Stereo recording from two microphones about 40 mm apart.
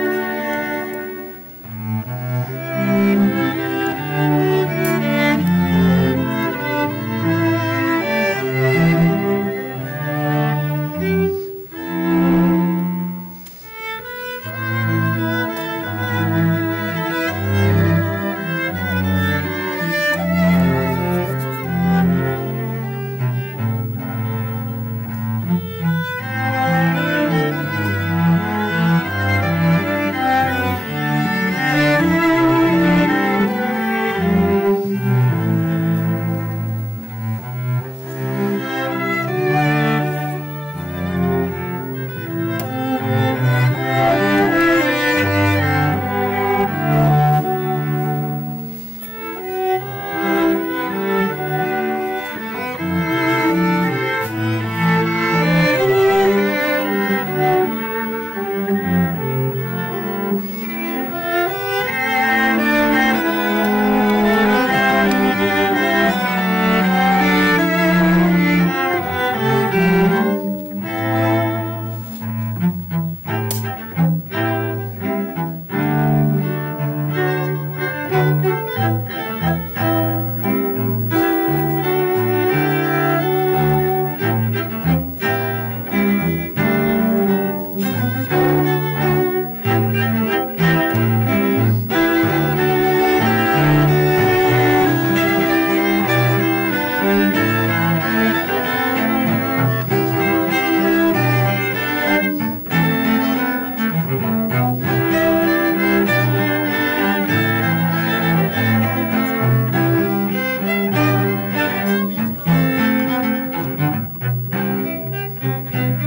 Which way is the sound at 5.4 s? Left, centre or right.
Centre.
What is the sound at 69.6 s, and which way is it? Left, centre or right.
Cello, centre.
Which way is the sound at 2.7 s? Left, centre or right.
Centre.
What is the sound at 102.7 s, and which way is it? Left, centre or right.
Music, centre.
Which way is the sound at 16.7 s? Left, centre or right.
Centre.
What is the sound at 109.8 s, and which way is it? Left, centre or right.
Cello, centre.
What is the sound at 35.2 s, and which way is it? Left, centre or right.
Cello, centre.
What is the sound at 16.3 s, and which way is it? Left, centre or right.
Music, centre.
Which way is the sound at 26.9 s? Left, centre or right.
Centre.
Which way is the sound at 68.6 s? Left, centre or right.
Left.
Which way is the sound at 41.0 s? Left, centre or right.
Centre.